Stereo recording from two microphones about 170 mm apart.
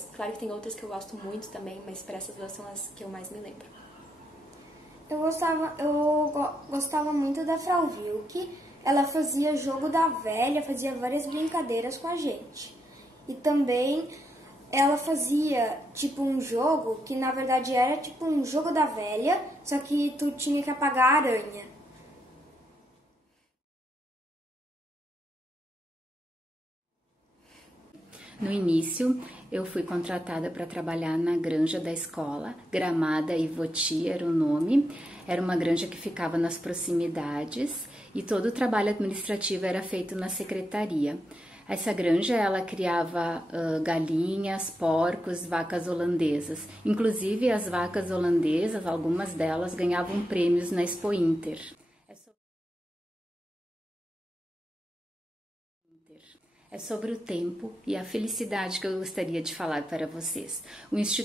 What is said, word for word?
Claro que tem outras que eu gosto muito também, mas para essas duas são as que eu mais me lembro. Eu gostava, eu gostava muito da Frau Wilke. Ela fazia jogo da velha, fazia várias brincadeiras com a gente. E também ela fazia tipo um jogo que na verdade era tipo um jogo da velha, só que tu tinha que apagar a aranha. No início, eu fui contratada para trabalhar na granja da escola, Gramada Ivoti era o nome. Era uma granja que ficava nas proximidades e todo o trabalho administrativo era feito na secretaria. Essa granja, ela criava uh, galinhas, porcos, vacas holandesas. Inclusive, as vacas holandesas, algumas delas, ganhavam prêmios na Expo Inter. É sobre o tempo e a felicidade que eu gostaria de falar para vocês. O Instituto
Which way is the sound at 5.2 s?
15° right (ahead or behind).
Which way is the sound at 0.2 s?
5° left (ahead or behind).